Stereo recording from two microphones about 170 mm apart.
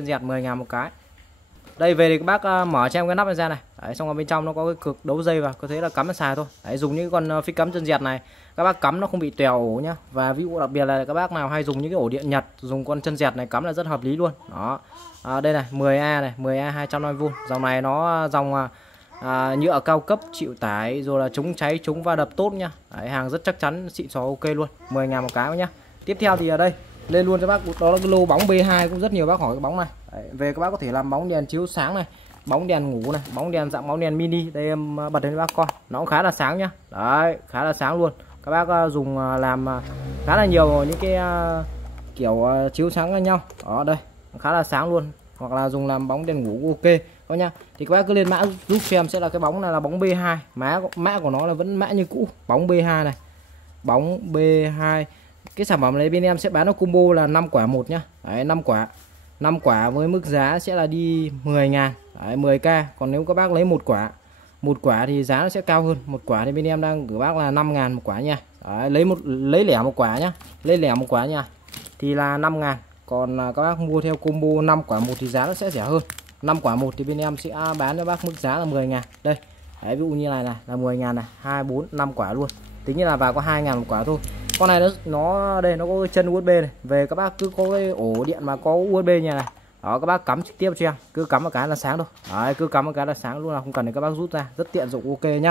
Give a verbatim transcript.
dẹt mười ngàn một cái. Đây về thì các bác uh, mở cho em cái nắp này ra này. Đấy, xong ở bên trong nó có cái cực đấu dây vào, có thế là cắm vào xài thôi. Đấy, dùng những con uh, phích cắm chân dẹt này các bác cắm nó không bị tèo ổ nhá. Và ví dụ đặc biệt là các bác nào hay dùng những cái ổ điện Nhật, dùng con chân dẹt này cắm là rất hợp lý luôn. Đó. À, đây này, mười A này, mười A hai trăm năm mươi vôn. Dòng này nó dòng uh, À, nhựa cao cấp, chịu tải rồi là chống cháy, chống va đập tốt nhá. Đấy, hàng rất chắc chắn, xịn xò ok luôn. mười ngàn một cái nhá. Tiếp theo thì ở đây lên luôn cho bác, đó là cái lô bóng B hai, cũng rất nhiều bác hỏi cái bóng này. Đấy, về các bác có thể làm bóng đèn chiếu sáng này, bóng đèn ngủ này, bóng đèn dạng bóng đèn mini. Đây em bật lên cho bác coi, nó cũng khá là sáng nhá. Đấy, khá là sáng luôn. Các bác uh, dùng uh, làm uh, khá là nhiều những cái uh, kiểu uh, chiếu sáng với nhau. Đó đây, khá là sáng luôn. Hoặc là dùng làm bóng đèn ngủ ok các nha. Thì các bác cứ lên mã giúp cho em, sẽ là cái bóng này là bóng B hai, mã mã của nó là vẫn mã như cũ, bóng B hai này, bóng B hai. Cái sản phẩm này bên em sẽ bán nó combo là năm quả một nhá. Đấy, năm quả năm quả với mức giá sẽ là đi mười ngàn. Đấy, mười k. Còn nếu các bác lấy một quả một quả thì giá nó sẽ cao hơn. Một quả thì bên em đang gửi bác là năm ngàn một quả nha. Đấy, lấy một lấy lẻ một quả nhá, lấy lẻ một quả nha thì là năm ngàn. Còn các bác mua theo combo năm quả một thì giá nó sẽ rẻ hơn. Năm quả một thì bên em sẽ bán cho bác mức giá là mười ngàn. Đây. Đấy, ví dụ như này này là mười ngàn này, hai bốn năm quả luôn. Tính như là vào có hai ngàn một quả thôi. Con này nó nó đây nó có cái chân u ét bê này. Về các bác cứ có cái ổ điện mà có u ét bê như này. Đó, các bác cắm trực tiếp cho em, cứ cắm một cái là sáng thôi. Đấy, cứ cắm một cái là sáng luôn, là không cần để các bác rút ra, rất tiện dụng ok nhá.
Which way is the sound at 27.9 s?
40° right (ahead or behind).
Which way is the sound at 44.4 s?
15° right (ahead or behind).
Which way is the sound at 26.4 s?
15° right (ahead or behind).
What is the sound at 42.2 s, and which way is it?
Speech, 35° right (ahead or behind).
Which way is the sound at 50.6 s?
20° right (ahead or behind).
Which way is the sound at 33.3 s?
10° right (ahead or behind).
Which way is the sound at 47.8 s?
40° right (ahead or behind).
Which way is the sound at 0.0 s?
5° right (ahead or behind).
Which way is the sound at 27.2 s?
30° right (ahead or behind).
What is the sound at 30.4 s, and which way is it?
Speech, 15° right (ahead or behind).